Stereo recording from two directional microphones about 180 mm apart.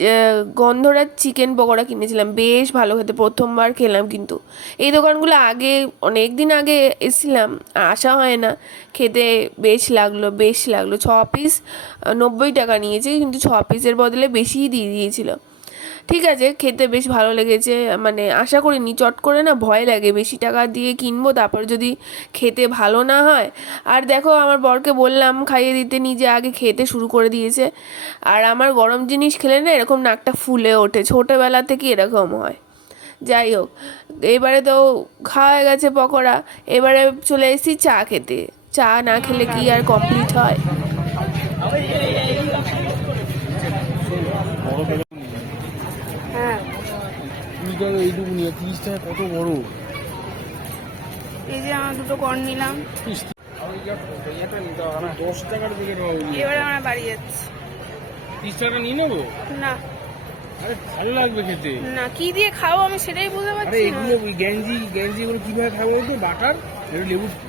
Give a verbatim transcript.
গন্ধরাজ chicken pakora কিনেছিলাম, বেশ ভালো খেতে, প্রথমবার খেলাম। কিন্তু এই দোকানগুলো আগে অনেক দিন আগে এসেছিলাম, আসা হয় না, খেতে বেশ লাগলো বেশ লাগলো ছ পিস নব্বই টাকা নিয়েছে, কিন্তু ছ পিসের বদলে বেশিই দিয়ে দিয়েছিলো। ঠিক আছে, খেতে বেশ ভালো লেগেছে। মানে আশা করিনি, চট করে না ভয় লাগে বেশি টাকা দিয়ে কিনবো, তারপর যদি খেতে ভালো না হয়। আর দেখো আমার বরকে বললাম খাইয়ে দিতে, নিজে আগে খেতে শুরু করে দিয়েছে। আর আমার গরম জিনিস খেলে না এরকম নাকটা ফুলে ওঠে, ছোটোবেলা থেকে এরকম হয়। যাই হোক, এবারে তো খাওয়া গেছে পকোড়া, এবারে চলে এসেছি চা খেতে। চা না খেলে কি আর কমপ্লিট হয়? হ্যাঁ, এইটুকু নিয়ে তিরিশ টাকা, কত বড়। এই যে আমরা দুটো কর্ন নিলাম, দশ টাকার দিকে। এবারে আমরা বাড়ি যাচ্ছি। তিরিশ টাকা নিয়ে নেবো না? আরে ভালো লাগবে খেতে না। কি দিয়ে খাবো আমি সেটাই বুঝতে পারছি না। এগুলো গ্যাঞ্জি গ্যাঞ্জি গুলো কিভাবে খাবো? বাটার, লেবু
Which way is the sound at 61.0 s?
45° right (ahead or behind).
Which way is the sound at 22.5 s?
40° right (ahead or behind).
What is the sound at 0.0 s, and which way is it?
A woman's voice, 45° right (ahead or behind).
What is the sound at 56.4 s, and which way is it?
Speech, 5° right (ahead or behind).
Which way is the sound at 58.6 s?
35° right (ahead or behind).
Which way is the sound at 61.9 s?
5° right (ahead or behind).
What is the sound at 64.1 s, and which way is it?
Speech, 50° right (ahead or behind).